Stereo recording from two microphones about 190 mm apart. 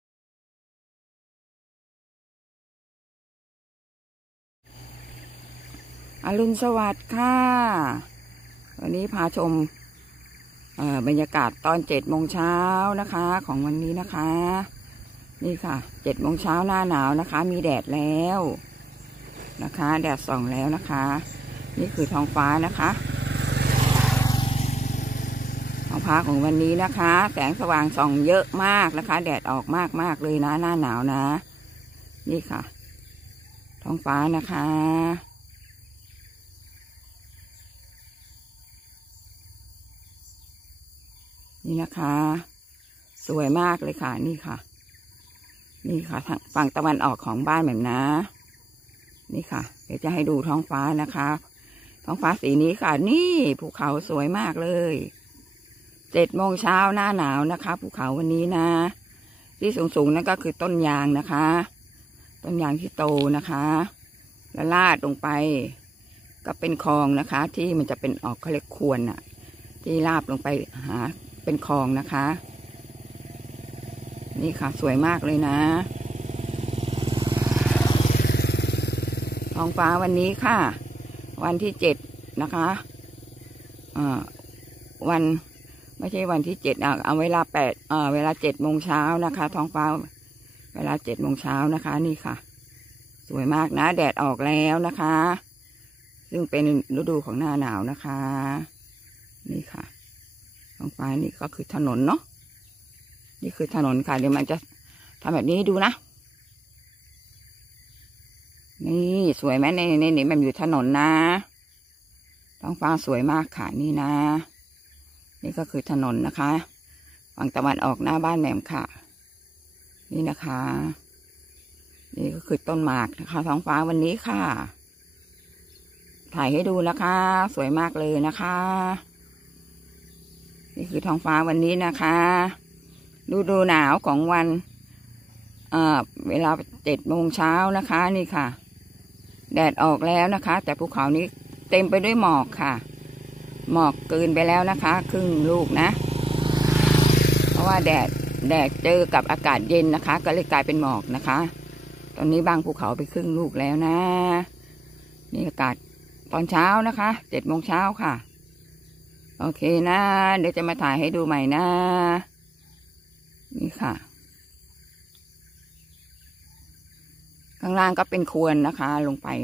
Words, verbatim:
อรุณสวัสดิ์ค่ะวันนี้พาชมบรรยากาศตอนเจ็ดโมงเช้านะคะของวันนี้นะคะนี่ค่ะเจ็ดโมงเช้าหน้าหนาวนะคะมีแดดแล้วนะคะแดดส่องแล้วนะคะนี่คือท้องฟ้านะคะท้องฟ้าของวันนี้นะคะแสงสว่างส่องเยอะมากนะคะแดดออกมากมากเลยนะหน้าหนาวนะนี่ค่ะท้องฟ้านะคะนี่นะคะสวยมากเลยค่ะนี่ค่ะนี่ค่ะฝั่งตะวันออกของบ้านแบบนะนี่ค่ะเดี๋ยวจะให้ดูท้องฟ้านะคะท้องฟ้าสีนี้ค่ะนี่ภูเขาสวยมากเลยเจ็ดโมงเช้าหน้าหนาวนะคะภูเขาวันนี้นะที่สูงๆนั่นก็คือต้นยางนะคะต้นยางที่โตนะคะแล้วลาดลงไปก็เป็นคลองนะคะที่มันจะเป็นออกเขาเรียกควนอ่ะที่ลาบลงไปหาเป็นคลองนะคะนี่ค่ะสวยมากเลยนะท้องฟ้าวันนี้ค่ะวันที่เจ็ดนะคะอ่าวันไม่ใช่วันที่เจ็ดอ่ะเอาเวลาแปดอ่าเวลาเจ็ดโมงเช้านะคะท้องฟ้าเวลาเจ็ดโมงเช้านะคะนี่ค่ะสวยมากนะแดดออกแล้วนะคะซึ่งเป็นฤดูของหน้าหนาวนะคะนี่ค่ะท้องฟ้านี่ก็คือถนนเนาะนี่คือถนนค่ะเดี๋ยวมันจะทำแบบนี้ดูนะนี่สวยไหมในในนี้มันอยู่ถนนนะท้องฟ้าสวยมากค่ะนี่นะนี่ก็คือถนนนะคะฝั่งตะวันออกหน้าบ้านแหม่มค่ะนี่นะคะนี่ก็คือต้นหมากนะคะท้องฟ้าวันนี้ค่ะถ่ายให้ดูนะคะสวยมากเลยนะคะนี่คือท้องฟ้าวันนี้นะคะฤดูหนาวของวันเอ่อเวลาเจ็ดโมงเช้านะคะนี่ค่ะแดดออกแล้วนะคะแต่ภูเขานี้เต็มไปด้วยหมอกค่ะหมอกเกินไปแล้วนะคะครึ่งลูกนะเพราะว่าแดดแดดเจอกับอากาศเย็นนะคะก็เลยกลายเป็นหมอกนะคะตอนนี้บางภูเขาไปครึ่งลูกแล้วนะนี่อากาศตอนเช้านะคะเจ็ดโมงเช้าค่ะโอเคนะเดี๋ยวจะมาถ่ายให้ดูใหม่นะนี่ค่ะข้างล่างก็เป็นควนนะคะลงไป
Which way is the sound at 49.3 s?
10° right (ahead or behind).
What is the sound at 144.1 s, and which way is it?
Speech, 5° right (ahead or behind).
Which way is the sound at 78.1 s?
60° left (ahead or behind).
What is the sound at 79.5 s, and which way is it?
A man's voice, 5° right (ahead or behind).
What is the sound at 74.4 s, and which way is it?
Speech, 5° right (ahead or behind).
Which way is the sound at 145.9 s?
35° right (ahead or behind).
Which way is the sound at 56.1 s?
5° right (ahead or behind).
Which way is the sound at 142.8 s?
40° right (ahead or behind).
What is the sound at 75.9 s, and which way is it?
Vehicle, 40° right (ahead or behind).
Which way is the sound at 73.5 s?
35° right (ahead or behind).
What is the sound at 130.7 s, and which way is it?
Speech, 5° right (ahead or behind).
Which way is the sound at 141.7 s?
5° right (ahead or behind).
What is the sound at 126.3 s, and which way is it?
Speech, 5° right (ahead or behind).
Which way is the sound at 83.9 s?
5° right (ahead or behind).